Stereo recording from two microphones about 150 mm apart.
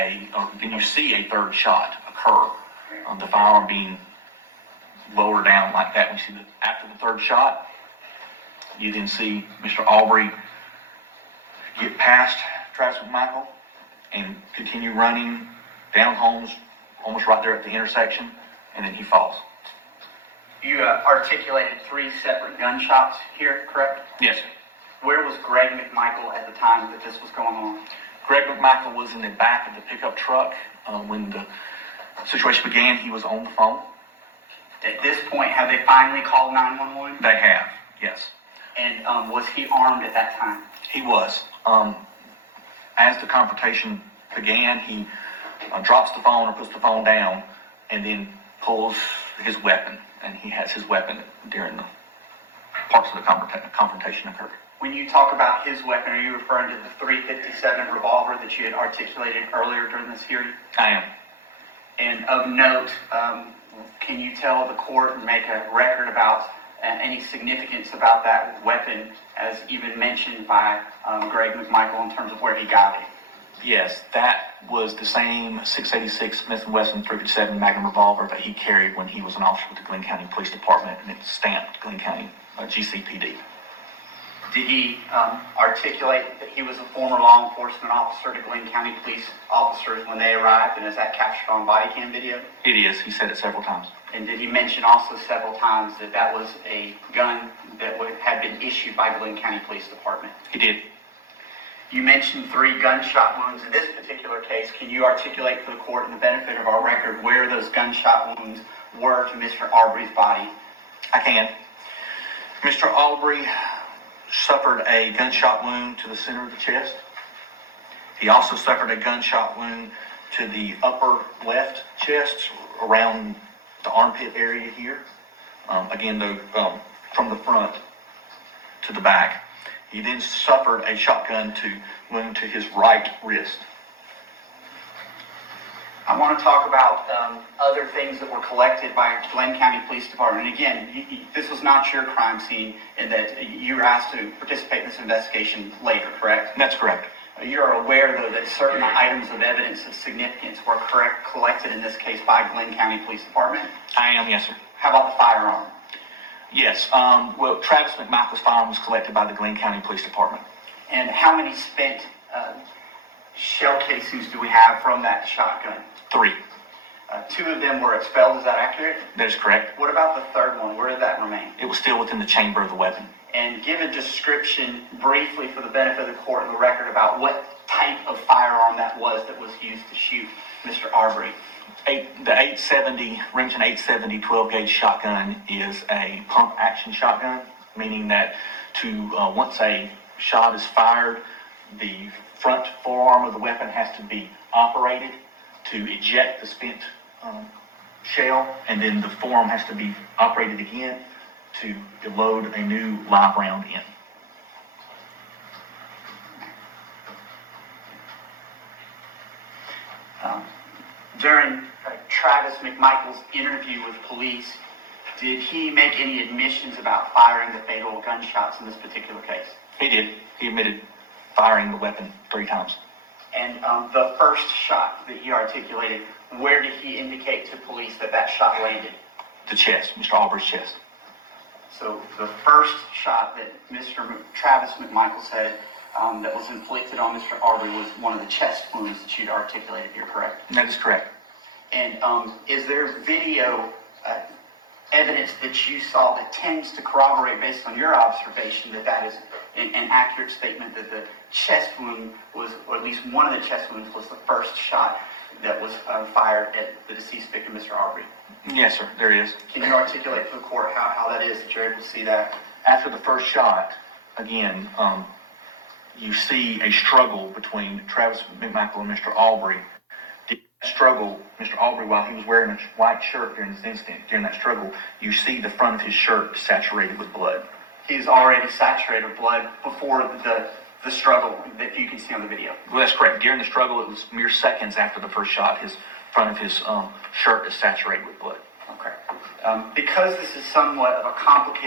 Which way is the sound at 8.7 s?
15° right (ahead or behind).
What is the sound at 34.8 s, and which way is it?
A man's voice, 15° right (ahead or behind).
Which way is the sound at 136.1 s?
20° right (ahead or behind).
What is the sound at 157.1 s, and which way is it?
Speech, 20° right (ahead or behind).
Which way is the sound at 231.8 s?
25° right (ahead or behind).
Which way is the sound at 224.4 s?
20° right (ahead or behind).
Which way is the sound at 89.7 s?
20° right (ahead or behind).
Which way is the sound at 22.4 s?
15° right (ahead or behind).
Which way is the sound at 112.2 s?
20° right (ahead or behind).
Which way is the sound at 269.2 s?
20° right (ahead or behind).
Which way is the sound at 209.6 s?
20° right (ahead or behind).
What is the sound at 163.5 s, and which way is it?
Speech, 20° right (ahead or behind).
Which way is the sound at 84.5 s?
20° right (ahead or behind).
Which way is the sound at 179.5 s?
20° right (ahead or behind).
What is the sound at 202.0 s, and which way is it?
Speech, 20° right (ahead or behind).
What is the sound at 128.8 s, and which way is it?
Speech, 20° right (ahead or behind).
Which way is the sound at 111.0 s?
20° right (ahead or behind).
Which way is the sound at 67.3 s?
15° right (ahead or behind).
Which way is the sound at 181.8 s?
20° right (ahead or behind).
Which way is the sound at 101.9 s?
20° right (ahead or behind).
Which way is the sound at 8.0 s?
15° right (ahead or behind).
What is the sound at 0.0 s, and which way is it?
Speech, 15° right (ahead or behind).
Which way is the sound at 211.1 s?
20° right (ahead or behind).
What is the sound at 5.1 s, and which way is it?
Speech, 20° right (ahead or behind).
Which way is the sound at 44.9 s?
20° right (ahead or behind).